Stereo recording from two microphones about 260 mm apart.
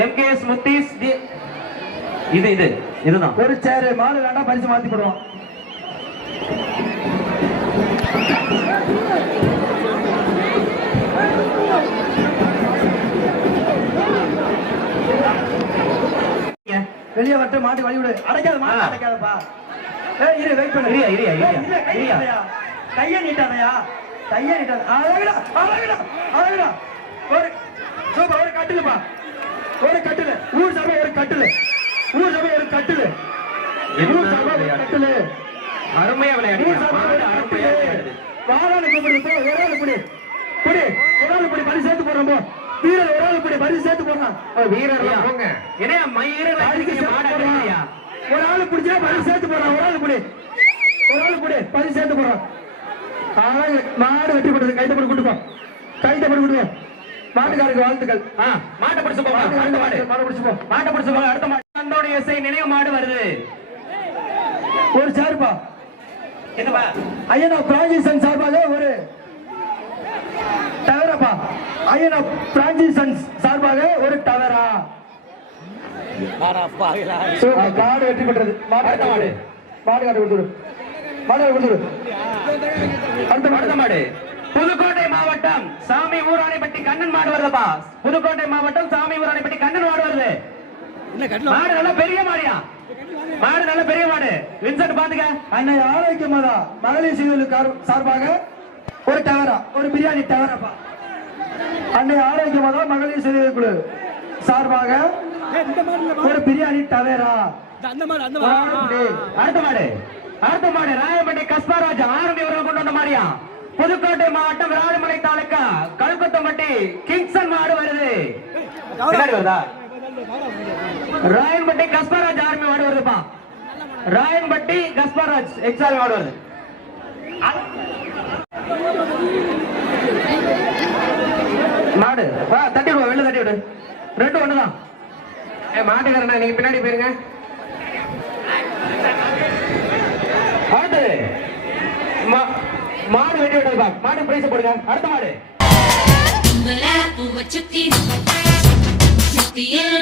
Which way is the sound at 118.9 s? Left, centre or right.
Centre.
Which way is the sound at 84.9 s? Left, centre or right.
Right.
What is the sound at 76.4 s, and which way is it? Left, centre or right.
A man's voice, right.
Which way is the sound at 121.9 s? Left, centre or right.
Right.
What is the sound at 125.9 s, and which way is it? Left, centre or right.
A man's voice, centre.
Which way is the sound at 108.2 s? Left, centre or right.
Right.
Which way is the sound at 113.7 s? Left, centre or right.
Right.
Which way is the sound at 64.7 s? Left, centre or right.
Right.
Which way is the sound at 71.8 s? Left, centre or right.
Right.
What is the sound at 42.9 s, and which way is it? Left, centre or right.
A man's voice, right.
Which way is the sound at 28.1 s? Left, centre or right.
Right.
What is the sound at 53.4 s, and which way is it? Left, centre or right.
A man's voice, right.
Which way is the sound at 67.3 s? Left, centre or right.
Right.